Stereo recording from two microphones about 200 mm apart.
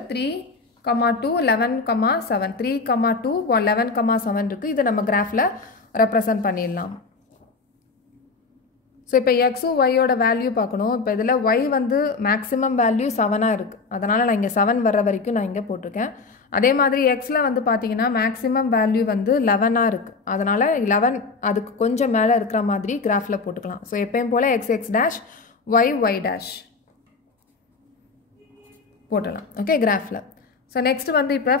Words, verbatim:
three comma two eleven comma seven three comma two eleven comma seven இருக்கு இது நம்ம கிராஃப்ல represent பண்ணிடலாம் So இப்போ x y ஓட வேல்யூ பார்க்கணும் இப்போ இதுல y வந்து மேக்ஸिमम வேல்யூ seven ஆ இருக்கு அதனால நான் இங்க seven வர வரைக்கும் நான் இங்க போட்டுருக்கேன் அதே மாதிரி x ல வந்து பாத்தீங்கன்னா மேக்ஸिमम வேல்யூ வந்து eleven ஆ இருக்கு அதனால eleven அதுக்கு கொஞ்சம் மேல இருக்கிற மாதிரி கிராஃப்ல போட்டுக்கலாம் சோ எப்பவும் போல x x dash y y dash போடலாம் ஓகே கிராஃப்ல சோ நெக்ஸ்ட் வந்து இப்போ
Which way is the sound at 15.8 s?
40° left (ahead or behind).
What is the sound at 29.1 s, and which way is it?
A woman's voice, 55° left (ahead or behind).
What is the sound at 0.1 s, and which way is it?
A woman's voice, 55° left (ahead or behind).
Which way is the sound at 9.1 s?
50° left (ahead or behind).